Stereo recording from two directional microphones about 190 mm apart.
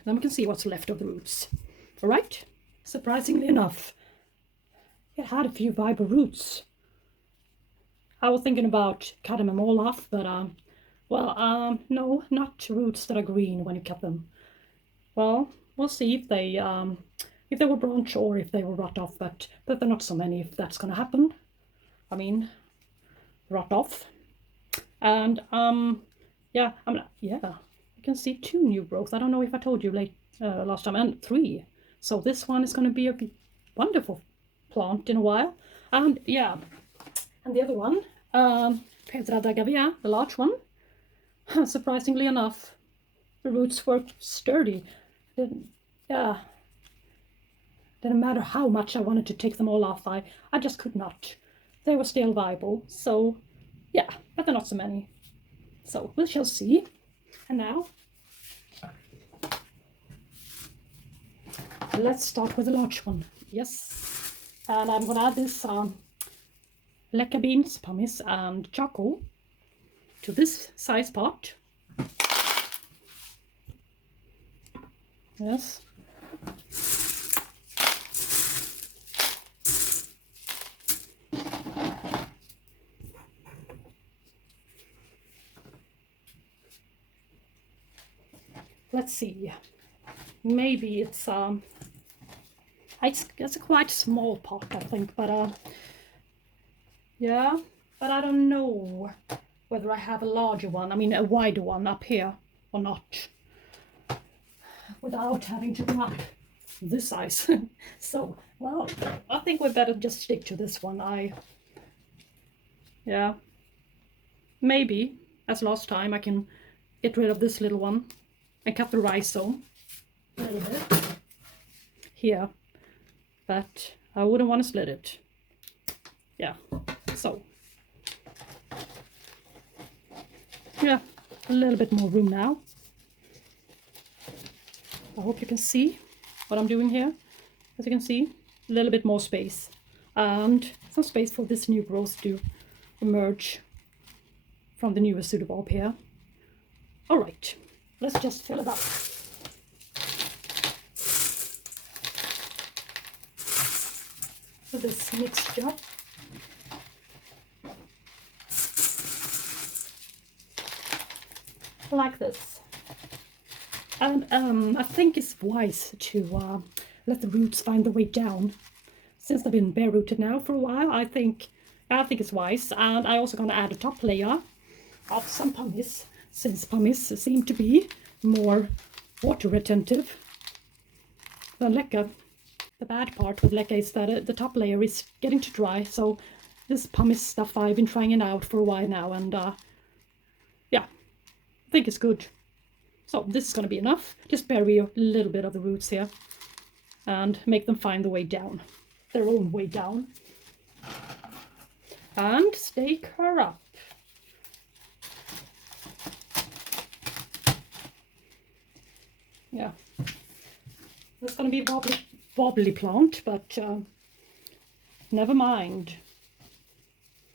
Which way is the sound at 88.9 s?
40° right (ahead or behind).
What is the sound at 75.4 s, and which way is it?
Speech, 35° right (ahead or behind).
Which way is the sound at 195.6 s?
35° right (ahead or behind).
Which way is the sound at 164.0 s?
50° right (ahead or behind).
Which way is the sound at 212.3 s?
50° right (ahead or behind).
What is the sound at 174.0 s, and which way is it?
Speech, 40° right (ahead or behind).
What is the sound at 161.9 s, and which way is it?
Speech, 20° right (ahead or behind).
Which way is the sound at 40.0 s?
20° right (ahead or behind).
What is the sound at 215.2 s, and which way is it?
Speech, 40° right (ahead or behind).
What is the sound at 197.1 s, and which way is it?
Speech, 40° right (ahead or behind).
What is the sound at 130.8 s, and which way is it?
Speech, 50° right (ahead or behind).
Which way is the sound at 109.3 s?
50° right (ahead or behind).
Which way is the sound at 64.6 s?
35° right (ahead or behind).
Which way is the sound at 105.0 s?
25° right (ahead or behind).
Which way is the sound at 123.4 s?
45° right (ahead or behind).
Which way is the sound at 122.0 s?
45° right (ahead or behind).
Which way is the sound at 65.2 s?
30° right (ahead or behind).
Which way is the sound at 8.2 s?
30° right (ahead or behind).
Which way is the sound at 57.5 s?
55° right (ahead or behind).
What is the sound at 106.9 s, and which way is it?
Speech, 50° right (ahead or behind).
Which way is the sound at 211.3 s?
35° right (ahead or behind).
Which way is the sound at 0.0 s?
45° right (ahead or behind).